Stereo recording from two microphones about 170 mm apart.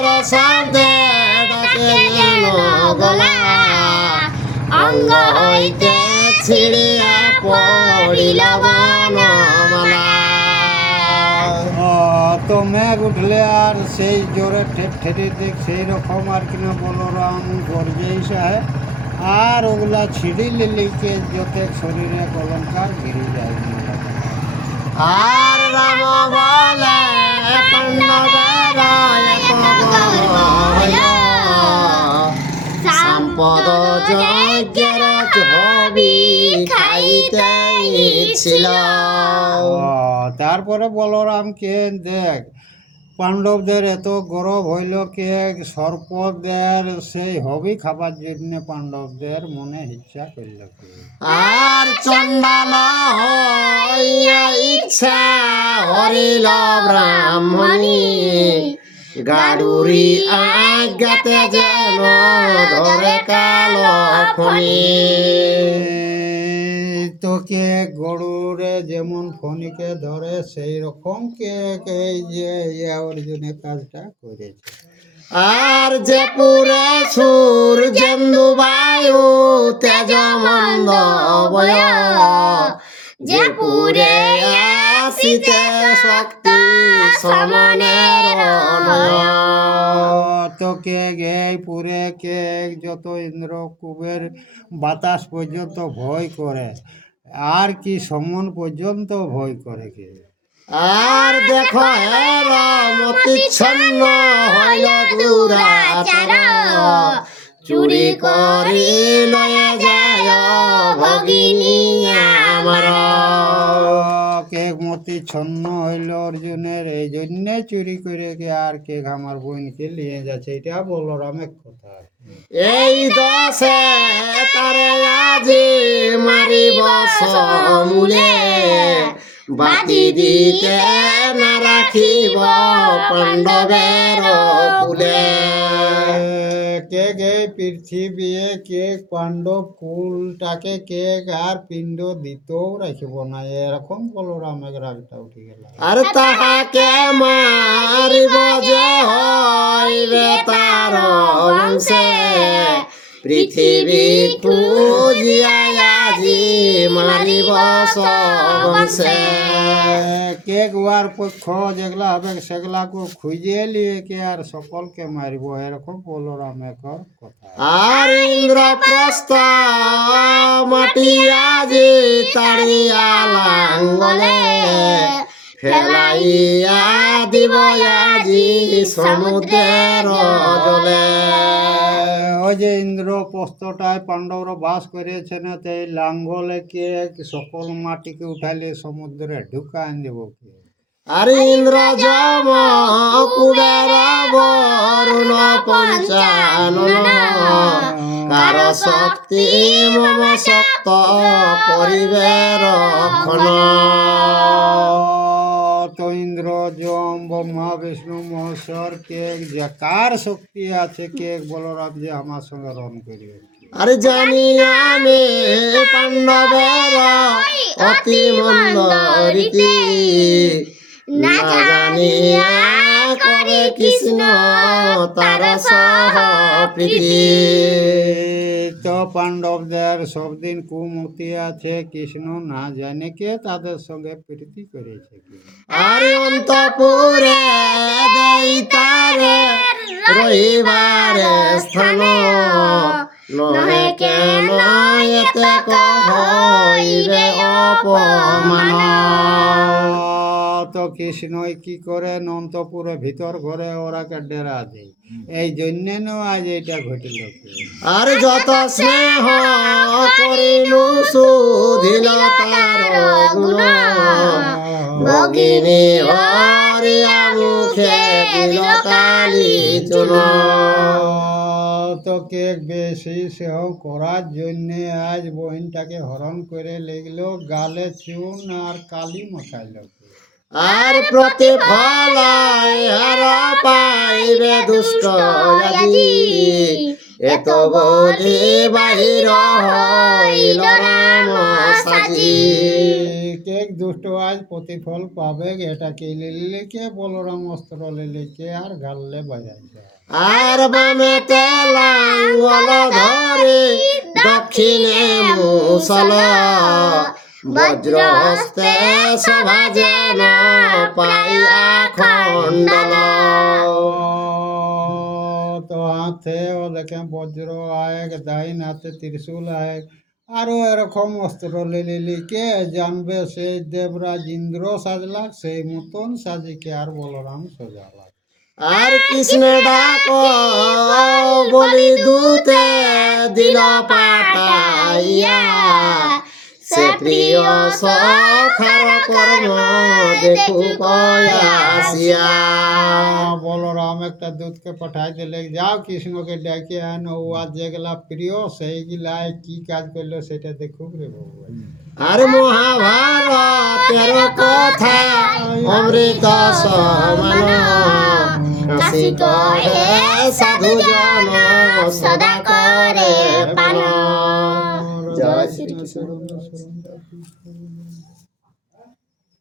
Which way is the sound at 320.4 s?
40° right (ahead or behind).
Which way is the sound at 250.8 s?
35° right (ahead or behind).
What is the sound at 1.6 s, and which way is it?
Child singing, centre (ahead or behind).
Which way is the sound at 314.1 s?
40° right (ahead or behind).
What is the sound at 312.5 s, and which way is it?
Child singing, 5° right (ahead or behind).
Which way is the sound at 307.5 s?
5° right (ahead or behind).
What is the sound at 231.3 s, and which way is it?
Speech, 35° right (ahead or behind).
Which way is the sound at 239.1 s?
5° right (ahead or behind).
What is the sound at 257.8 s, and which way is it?
A woman's voice, 20° left (ahead or behind).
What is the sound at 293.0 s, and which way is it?
Speech, 40° right (ahead or behind).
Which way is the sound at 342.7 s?
Centre (ahead or behind).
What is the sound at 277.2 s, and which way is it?
Speech, 40° right (ahead or behind).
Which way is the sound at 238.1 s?
5° right (ahead or behind).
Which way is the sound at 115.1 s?
35° right (ahead or behind).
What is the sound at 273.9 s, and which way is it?
Speech, 40° right (ahead or behind).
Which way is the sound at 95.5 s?
35° right (ahead or behind).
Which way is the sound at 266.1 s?
5° right (ahead or behind).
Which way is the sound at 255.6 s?
35° right (ahead or behind).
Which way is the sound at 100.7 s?
15° left (ahead or behind).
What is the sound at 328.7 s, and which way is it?
Child singing, centre (ahead or behind).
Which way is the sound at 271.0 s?
40° right (ahead or behind).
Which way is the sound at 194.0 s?
5° right (ahead or behind).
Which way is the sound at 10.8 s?
Centre (ahead or behind).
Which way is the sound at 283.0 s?
5° right (ahead or behind).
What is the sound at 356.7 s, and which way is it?
Speech, 20° left (ahead or behind).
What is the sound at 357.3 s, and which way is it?
A child's voice, 10° right (ahead or behind).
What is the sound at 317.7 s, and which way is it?
Speech, 45° right (ahead or behind).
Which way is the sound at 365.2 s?
20° left (ahead or behind).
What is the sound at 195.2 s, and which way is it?
Child singing, 10° right (ahead or behind).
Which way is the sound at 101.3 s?
5° right (ahead or behind).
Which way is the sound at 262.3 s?
5° right (ahead or behind).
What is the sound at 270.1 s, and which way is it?
A capella, 5° right (ahead or behind).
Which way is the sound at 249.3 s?
5° right (ahead or behind).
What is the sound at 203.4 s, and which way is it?
A capella, 5° right (ahead or behind).